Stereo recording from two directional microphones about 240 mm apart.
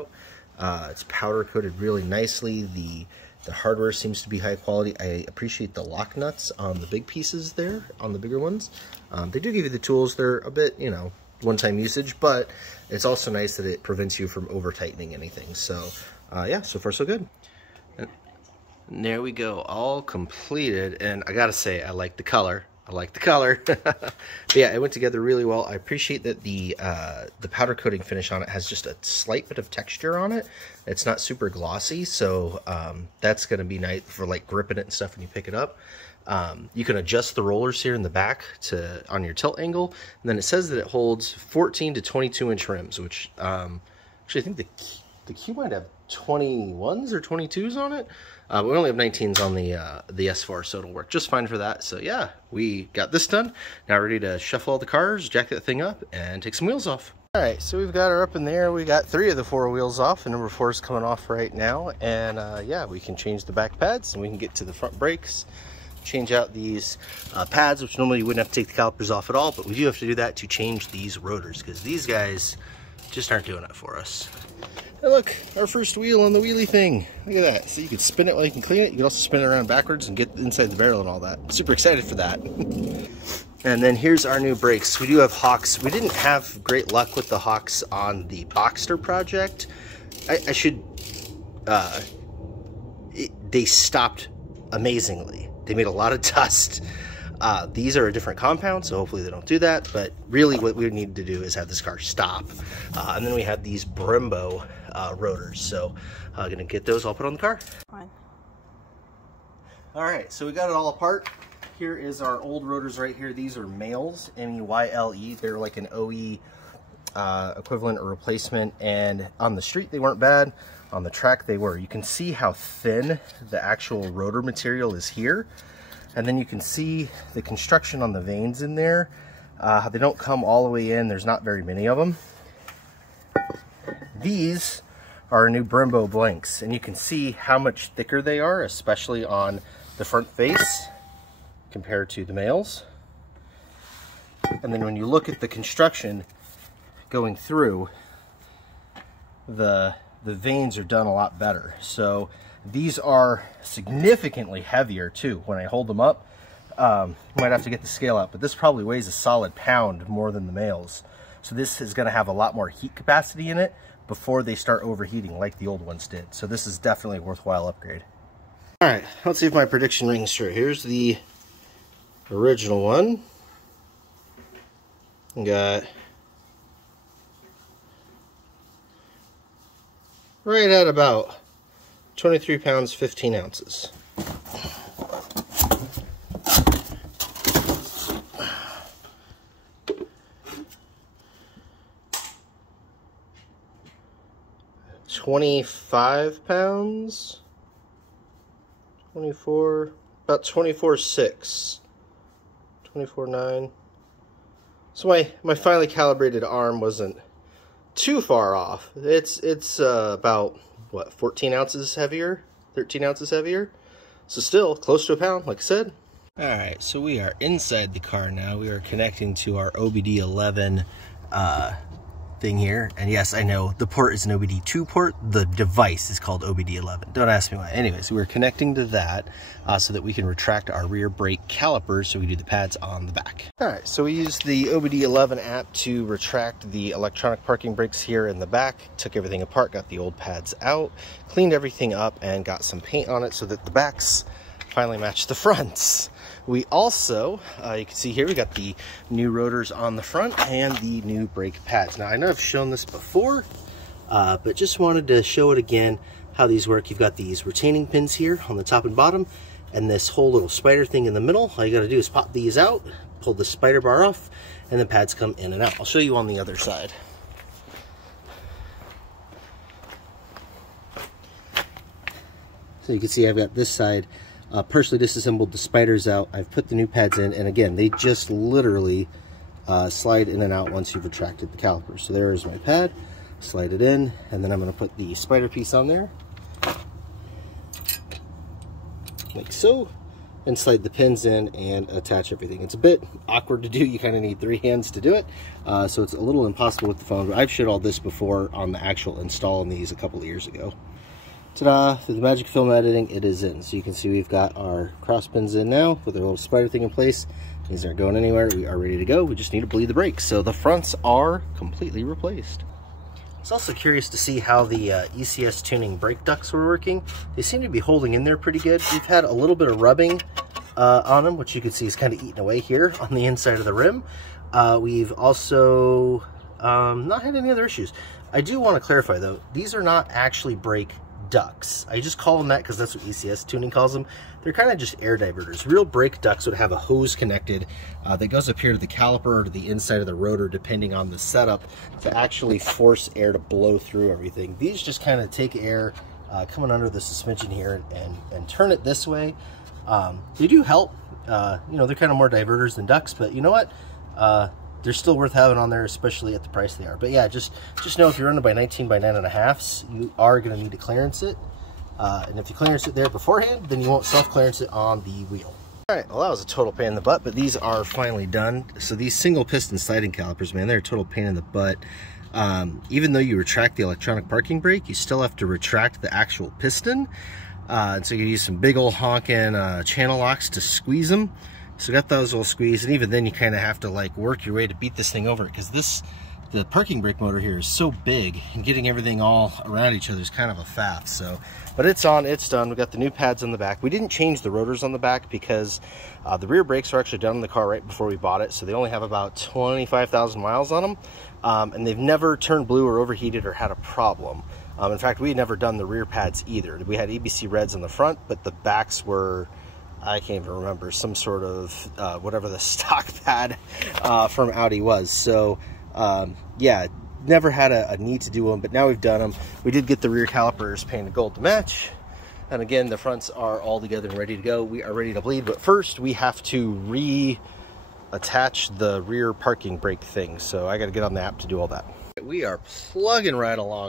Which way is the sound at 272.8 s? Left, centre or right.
Centre.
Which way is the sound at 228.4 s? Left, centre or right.
Centre.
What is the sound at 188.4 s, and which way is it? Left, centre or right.
Sniff, centre.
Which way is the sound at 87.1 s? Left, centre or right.
Left.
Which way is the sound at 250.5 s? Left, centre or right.
Centre.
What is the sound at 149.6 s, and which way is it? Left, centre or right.
Speech, left.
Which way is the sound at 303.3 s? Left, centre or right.
Centre.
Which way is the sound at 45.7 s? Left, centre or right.
Centre.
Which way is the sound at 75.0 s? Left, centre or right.
Right.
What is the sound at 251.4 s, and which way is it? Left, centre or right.
Speech, centre.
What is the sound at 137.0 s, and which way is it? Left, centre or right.
Speech, centre.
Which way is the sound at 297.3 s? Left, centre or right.
Centre.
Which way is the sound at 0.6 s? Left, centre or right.
Centre.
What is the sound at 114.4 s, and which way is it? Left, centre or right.
Speech, centre.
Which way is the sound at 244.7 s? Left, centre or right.
Centre.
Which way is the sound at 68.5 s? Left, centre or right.
Centre.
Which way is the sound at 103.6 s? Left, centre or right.
Centre.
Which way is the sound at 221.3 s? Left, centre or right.
Centre.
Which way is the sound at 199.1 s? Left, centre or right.
Centre.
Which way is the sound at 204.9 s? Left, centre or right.
Centre.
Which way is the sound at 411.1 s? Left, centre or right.
Centre.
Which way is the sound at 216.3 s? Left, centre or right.
Right.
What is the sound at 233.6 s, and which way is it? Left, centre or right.
Speech, centre.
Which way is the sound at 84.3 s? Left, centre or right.
Centre.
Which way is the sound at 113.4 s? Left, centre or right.
Centre.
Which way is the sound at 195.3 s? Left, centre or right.
Centre.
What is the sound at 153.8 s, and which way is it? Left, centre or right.
Speech, centre.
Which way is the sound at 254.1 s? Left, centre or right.
Right.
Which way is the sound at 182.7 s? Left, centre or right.
Centre.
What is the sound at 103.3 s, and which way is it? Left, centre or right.
Speech, left.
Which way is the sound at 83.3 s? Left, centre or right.
Centre.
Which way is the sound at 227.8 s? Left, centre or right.
Centre.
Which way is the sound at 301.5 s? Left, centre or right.
Left.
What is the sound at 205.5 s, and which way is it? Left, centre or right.
Speech, centre.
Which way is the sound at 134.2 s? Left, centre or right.
Centre.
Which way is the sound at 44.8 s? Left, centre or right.
Centre.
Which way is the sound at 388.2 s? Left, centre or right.
Right.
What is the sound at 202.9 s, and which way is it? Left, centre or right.
Speech, centre.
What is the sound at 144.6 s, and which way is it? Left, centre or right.
Speech, centre.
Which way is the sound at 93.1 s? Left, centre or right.
Centre.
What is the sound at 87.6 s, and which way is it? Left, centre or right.
Speech, centre.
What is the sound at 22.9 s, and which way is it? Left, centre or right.
Speech, centre.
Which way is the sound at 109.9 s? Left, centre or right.
Centre.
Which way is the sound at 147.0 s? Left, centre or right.
Centre.